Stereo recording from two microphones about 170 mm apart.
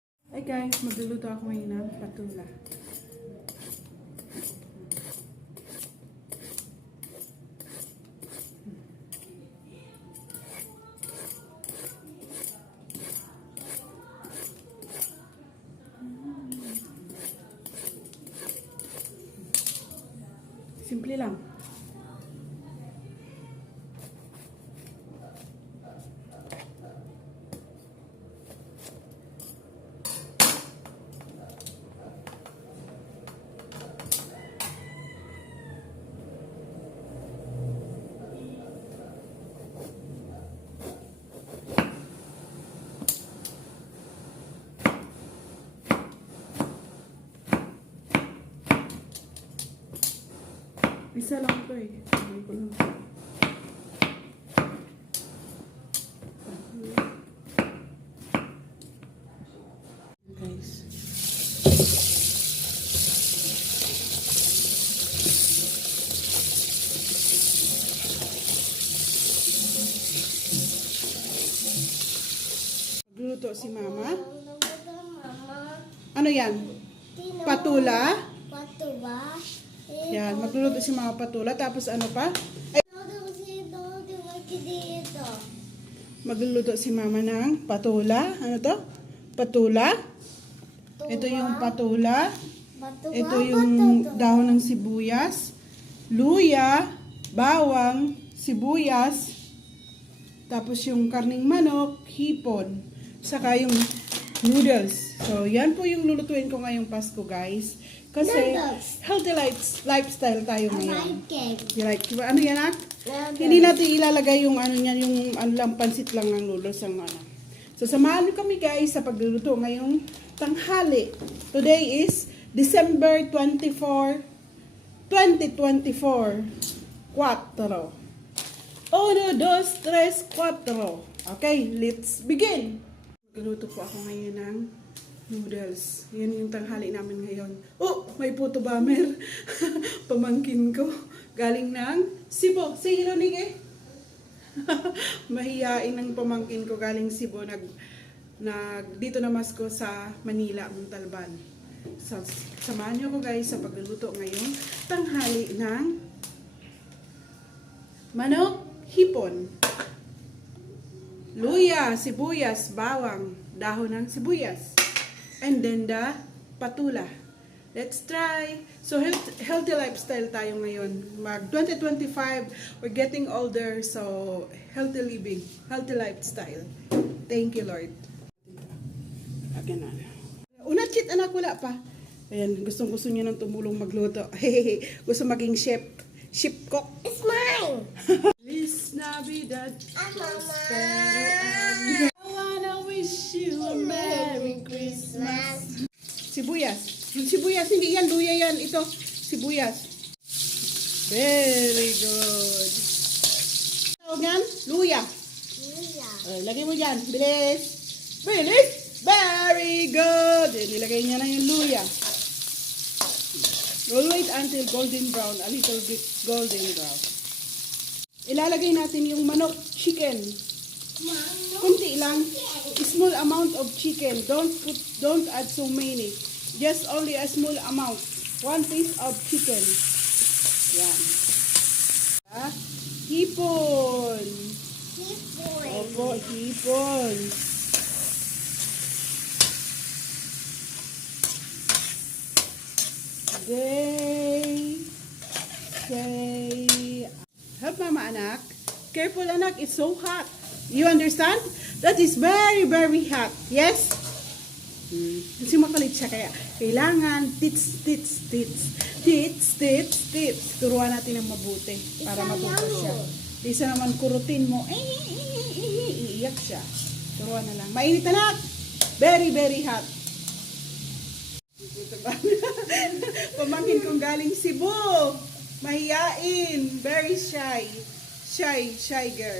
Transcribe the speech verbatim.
Hi guys, magluluto ako ngayon ng patula. Simple lang. Isa lang ito eh. Sabay ko lang. Guys. Magluluto si Mama. Ano yan? Patula? Patula. Yan, magluluto si Mama patula. Tapos ano pa? Ay, magluluto si Mama ng patula. Ano to? Patula. Ito yung patula. Ito yung dahon ng sibuyas. Luya. Bawang. Sibuyas. Tapos yung karning manok. Hipon. Saka yung noodles. So, yan po yung lulutuin ko ngayong Pasko, guys. Kasi healthy lifestyle tayo ngayon. You like, ano yan, ah? Hindi natin ilalagay yung ano niyan, yung ano lang, pansit lang ng noodles ang ano. So samahan niyo kami guys sa pagluluto ngayong tanghali. Today is December twenty-fourth, twenty twenty-four. Cuatro. Uno, dos, tres, cuatro. Okay, let's begin. Magluluto po ako ngayon ng noodles. Yan yung tanghali namin ngayon. Oh, may puto bamer. Pamangkin ko. Galing ng Cebu. Say hello, Nige. Mahiyain ng pamangkin ko galing Cebu. Nag, nag, dito namas ko sa Manila, Montalban. So, samahan niyo ko guys sa pagluluto ngayon tanghali ng manok, hipon, luya, sibuyas, bawang, dahon ng sibuyas. And then the patula. Let's try. So health, healthy lifestyle tayo ngayon. Mag twenty twenty-five, we're getting older, so healthy living, healthy lifestyle. Thank you, Lord. Again na. Una chit anak wala pa. Ayan, gustong gusto niyo nang tumulong magluto. Gusto maging chef, chef cook. It's mine. Feliz Navidad. Prospero. I wanna wish you a Merry Christmas. Sibuyas. Yung sibuyas, hindi yan, luya yan. Ito, sibuyas. Very good. Tawag yan? Luya. Luya. Uh, lagay mo dyan. Bilis. Bilis. Very good. Nilagay niya na yung luya. We'll wait until golden brown. A little bit golden brown. Ilalagay natin yung manok chicken. Kunti lang. Small amount of chicken. Don't put, don't add so many. Just only a small amount. One piece of chicken. Yan. Ah, hipon. Hipon. Opo, hipon. They say, help mama anak. Careful anak, it's so hot. You understand? That is very, very hot. Yes? Hmm. Kasi makalit siya kaya kailangan tits, tits, tits. Tits, tits, tits. Turuan natin ng mabuti para matuto siya. Isa naman kurutin mo, eh, eh, eh, eh, iiyak siya. Turuan na lang. Mainit anak. Very, very hot. Pamangkin kong galing Cebu. Mahiyain. Very shy. Shy, shy girl.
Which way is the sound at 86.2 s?
5° left (ahead or behind).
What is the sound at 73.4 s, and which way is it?
Speech, centre (ahead or behind).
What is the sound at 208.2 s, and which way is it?
Speech, 25° left (ahead or behind).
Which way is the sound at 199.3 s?
15° left (ahead or behind).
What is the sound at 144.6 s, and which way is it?
A woman's voice, centre (ahead or behind).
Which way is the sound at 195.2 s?
25° left (ahead or behind).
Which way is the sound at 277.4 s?
10° left (ahead or behind).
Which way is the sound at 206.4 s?
25° left (ahead or behind).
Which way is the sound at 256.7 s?
15° left (ahead or behind).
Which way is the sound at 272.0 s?
15° left (ahead or behind).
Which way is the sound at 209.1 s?
25° left (ahead or behind).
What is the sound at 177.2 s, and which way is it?
Speech, 5° left (ahead or behind).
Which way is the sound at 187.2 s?
5° left (ahead or behind).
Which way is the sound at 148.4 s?
5° left (ahead or behind).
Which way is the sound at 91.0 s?
Centre (ahead or behind).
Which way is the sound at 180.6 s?
5° left (ahead or behind).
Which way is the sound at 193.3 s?
Centre (ahead or behind).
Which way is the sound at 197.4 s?
20° left (ahead or behind).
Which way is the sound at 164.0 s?
15° left (ahead or behind).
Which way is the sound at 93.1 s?
10° left (ahead or behind).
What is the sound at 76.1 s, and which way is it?
A woman's voice, centre (ahead or behind).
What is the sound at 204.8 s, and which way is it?
Frying, 20° left (ahead or behind).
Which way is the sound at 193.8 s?
20° left (ahead or behind).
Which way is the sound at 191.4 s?
10° left (ahead or behind).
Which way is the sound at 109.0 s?
15° left (ahead or behind).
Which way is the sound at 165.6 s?
5° left (ahead or behind).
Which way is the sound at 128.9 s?
25° left (ahead or behind).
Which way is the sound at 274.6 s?
20° left (ahead or behind).